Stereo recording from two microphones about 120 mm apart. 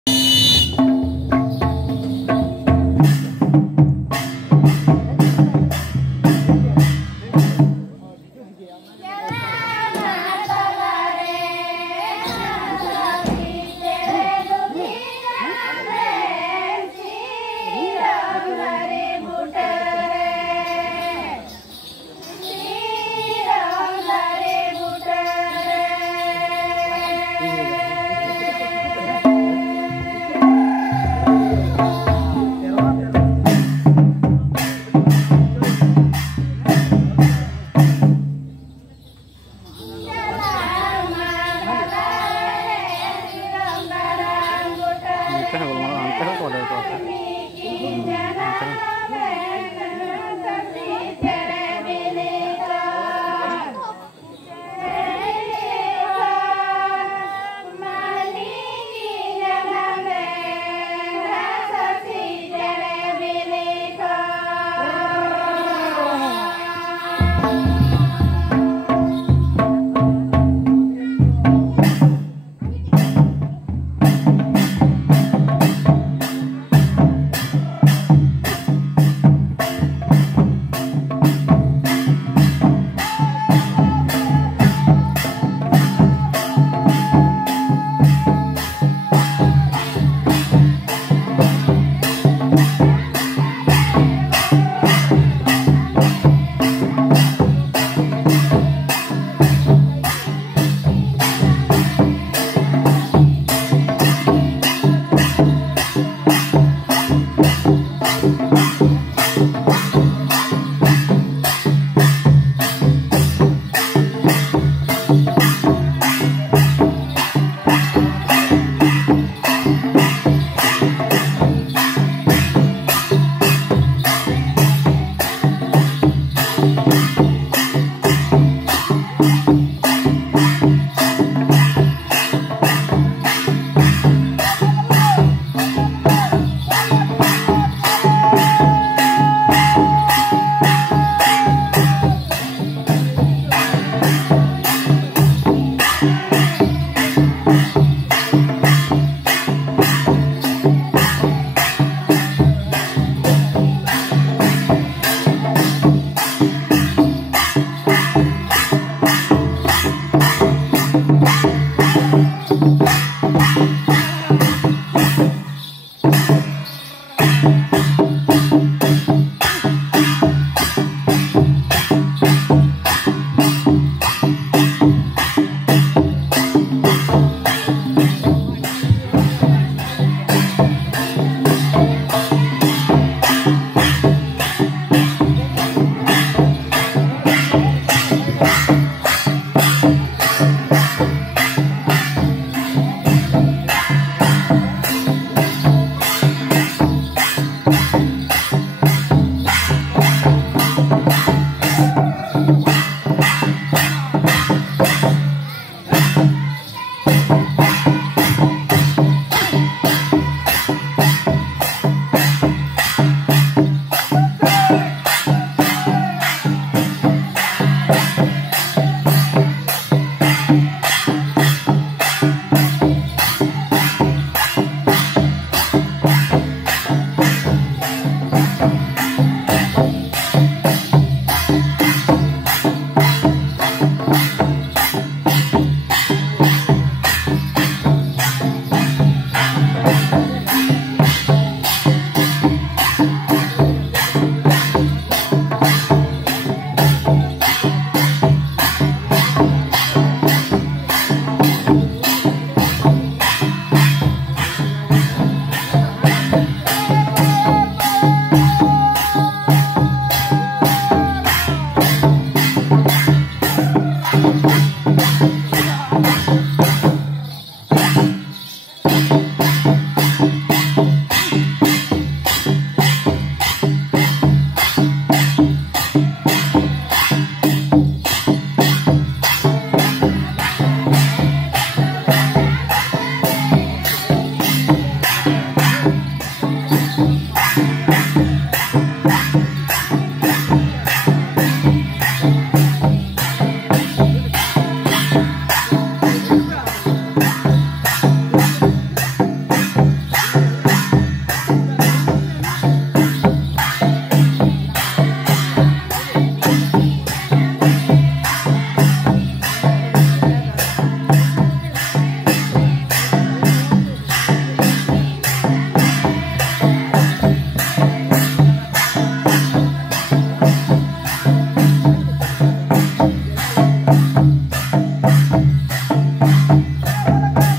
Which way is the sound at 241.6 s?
40° right (ahead or behind).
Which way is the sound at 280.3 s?
10° right (ahead or behind).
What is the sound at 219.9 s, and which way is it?
Music, 20° right (ahead or behind).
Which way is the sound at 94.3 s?
25° left (ahead or behind).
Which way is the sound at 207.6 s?
25° right (ahead or behind).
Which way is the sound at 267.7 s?
15° right (ahead or behind).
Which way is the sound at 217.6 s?
15° right (ahead or behind).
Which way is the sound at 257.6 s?
30° right (ahead or behind).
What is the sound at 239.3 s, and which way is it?
Music, 5° right (ahead or behind).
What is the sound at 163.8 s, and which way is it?
Music, 20° left (ahead or behind).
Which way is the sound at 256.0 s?
10° right (ahead or behind).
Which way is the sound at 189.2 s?
40° right (ahead or behind).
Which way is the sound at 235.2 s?
40° right (ahead or behind).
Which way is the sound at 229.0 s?
5° right (ahead or behind).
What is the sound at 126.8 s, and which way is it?
Music, 20° left (ahead or behind).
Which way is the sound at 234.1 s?
25° right (ahead or behind).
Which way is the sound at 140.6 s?
20° left (ahead or behind).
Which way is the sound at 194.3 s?
25° right (ahead or behind).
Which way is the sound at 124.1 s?
25° left (ahead or behind).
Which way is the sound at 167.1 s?
15° left (ahead or behind).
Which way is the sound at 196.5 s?
20° right (ahead or behind).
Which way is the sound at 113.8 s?
30° left (ahead or behind).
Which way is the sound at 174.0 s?
25° left (ahead or behind).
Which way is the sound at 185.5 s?
20° left (ahead or behind).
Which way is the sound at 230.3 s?
25° right (ahead or behind).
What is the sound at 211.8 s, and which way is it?
Music, 20° right (ahead or behind).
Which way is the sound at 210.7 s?
35° right (ahead or behind).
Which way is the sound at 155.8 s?
25° left (ahead or behind).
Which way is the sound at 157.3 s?
20° left (ahead or behind).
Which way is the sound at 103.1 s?
20° left (ahead or behind).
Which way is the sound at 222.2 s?
25° right (ahead or behind).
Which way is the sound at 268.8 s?
40° right (ahead or behind).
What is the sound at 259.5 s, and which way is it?
Music, 35° right (ahead or behind).